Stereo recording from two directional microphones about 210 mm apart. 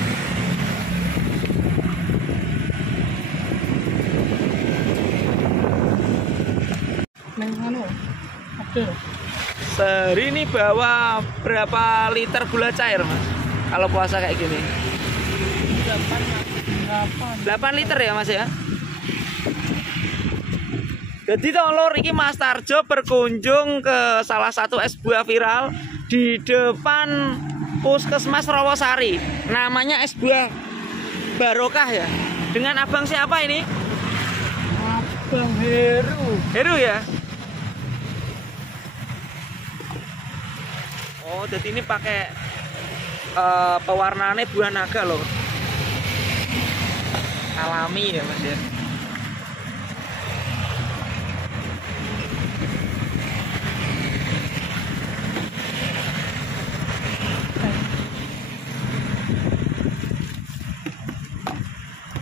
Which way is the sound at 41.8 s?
Centre (ahead or behind).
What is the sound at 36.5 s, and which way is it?
Speech, 5° left (ahead or behind).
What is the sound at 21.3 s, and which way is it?
Speech, 10° right (ahead or behind).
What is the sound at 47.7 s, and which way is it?
Speech, 5° left (ahead or behind).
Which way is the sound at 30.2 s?
40° left (ahead or behind).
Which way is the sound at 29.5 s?
15° left (ahead or behind).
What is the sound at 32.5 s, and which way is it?
Speech, centre (ahead or behind).